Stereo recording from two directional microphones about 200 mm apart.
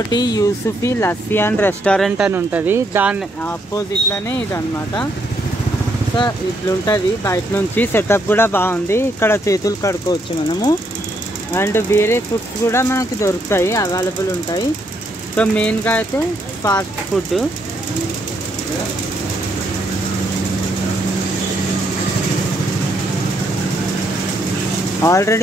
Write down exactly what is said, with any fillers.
ఒకటి యూసుఫీ lassi and restaurant అని ఉంటుంది, దాని ఆపోజిట్లోనే ఇది అనమాట. సో ఇట్లుంటుంది బయట నుంచి, సెటప్ కూడా బాగుంది. ఇక్కడ చేతులు కడుక్కోవచ్చు మనము, అండ్ వేరే ఫుడ్స్ కూడా మనకి దొరుకుతాయి, అవైలబుల్ ఉంటాయి. సో మెయిన్గా అయితే ఫాస్ట్ ఫుడ్. ఆల్రెడీ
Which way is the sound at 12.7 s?
15° left (ahead or behind).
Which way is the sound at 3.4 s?
15° left (ahead or behind).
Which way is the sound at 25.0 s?
15° left (ahead or behind).